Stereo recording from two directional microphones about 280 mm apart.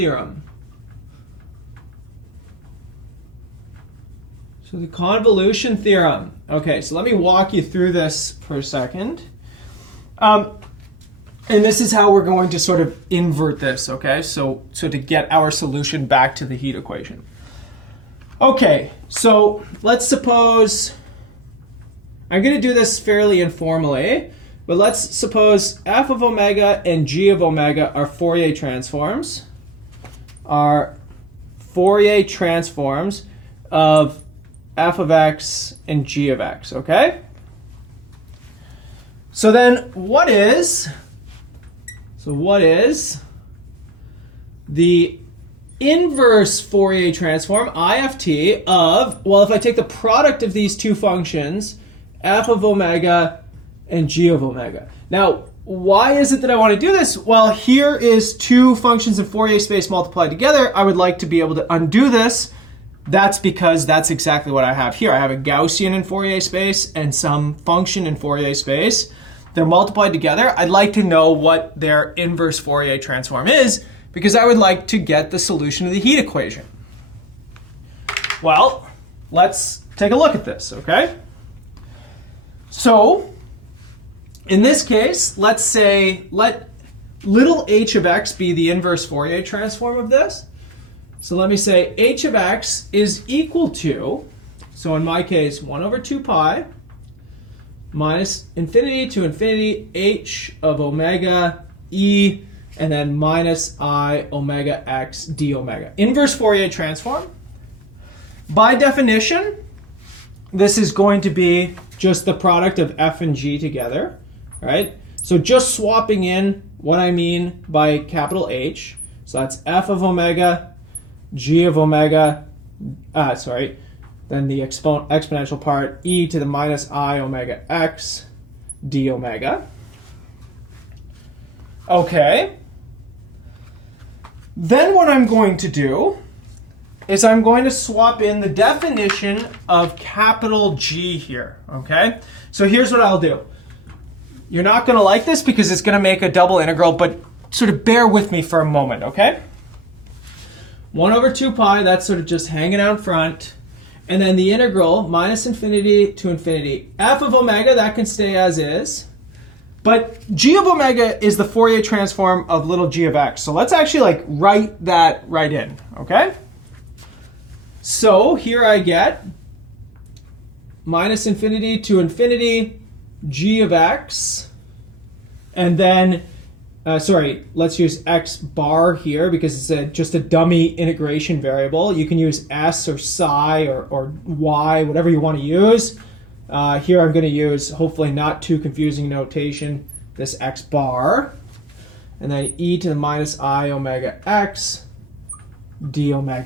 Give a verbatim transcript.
theorem. So the convolution theorem. Okay, so let me walk you through this for a second. Um, and this is how we're going to sort of invert this, okay? So, so to get our solution back to the heat equation. Okay, so let's suppose, I'm going to do this fairly informally, but let's suppose f of omega and g of omega are Fourier transforms, are Fourier transforms of f of x and g of x, okay? So then what is, so what is the inverse Fourier transform, I F T, of, well, if I take the product of these two functions, f of omega and g of omega. Now, why is it that I want to do this? Well, here is two functions in Fourier space multiplied together. I would like to be able to undo this. That's because that's exactly what I have here. I have a Gaussian in Fourier space and some function in Fourier space. They're multiplied together. I'd like to know what their inverse Fourier transform is because I would like to get the solution of the heat equation. Well, let's take a look at this, okay? So, in this case, let's say, let little h of x be the inverse Fourier transform of this. So let me say h of x is equal to, so in my case, one over two pi minus infinity to infinity h of omega e and then minus I omega x d omega. Inverse Fourier transform. By definition, this is going to be just the product of f and g together, right? So just swapping in what I mean by capital H. So that's f of omega, g of omega, uh, sorry, then the expo exponential part, e to the minus I omega x d omega. Okay. Then what I'm going to do is I'm going to swap in the definition of capital G here, okay? So here's what I'll do. You're not going to like this because it's going to make a double integral, but sort of bear with me for a moment, okay? one over two pi, that's sort of just hanging out front. And then the integral, minus infinity to infinity. F of omega, that can stay as is. But g of omega is the Fourier transform of little g of x. So let's actually like write that right in, okay? So here I get minus infinity to infinity g of x. And then, uh, sorry, let's use x bar here because it's a, just a dummy integration variable. You can use s or psi or, or y, whatever you want to use. Uh, here I'm going to use, hopefully not too confusing notation, this x bar. And then e to the minus I omega x d omega.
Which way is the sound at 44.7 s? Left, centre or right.
Left.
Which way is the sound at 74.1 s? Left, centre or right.
Left.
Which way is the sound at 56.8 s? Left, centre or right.
Left.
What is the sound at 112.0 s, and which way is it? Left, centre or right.
Speech, left.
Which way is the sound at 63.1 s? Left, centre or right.
Centre.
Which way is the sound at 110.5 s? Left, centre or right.
Centre.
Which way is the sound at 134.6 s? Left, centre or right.
Centre.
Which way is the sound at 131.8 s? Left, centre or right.
Centre.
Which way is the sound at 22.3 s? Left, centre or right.
Left.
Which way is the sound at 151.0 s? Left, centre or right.
Left.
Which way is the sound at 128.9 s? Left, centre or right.
Centre.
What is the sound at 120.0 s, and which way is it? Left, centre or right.
Speech, left.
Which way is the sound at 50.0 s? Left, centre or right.
Left.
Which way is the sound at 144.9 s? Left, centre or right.
Centre.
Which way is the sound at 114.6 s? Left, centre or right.
Left.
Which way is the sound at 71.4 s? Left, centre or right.
Left.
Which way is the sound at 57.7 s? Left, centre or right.
Centre.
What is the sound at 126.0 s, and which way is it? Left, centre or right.
Speech, centre.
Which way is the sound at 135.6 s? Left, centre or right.
Right.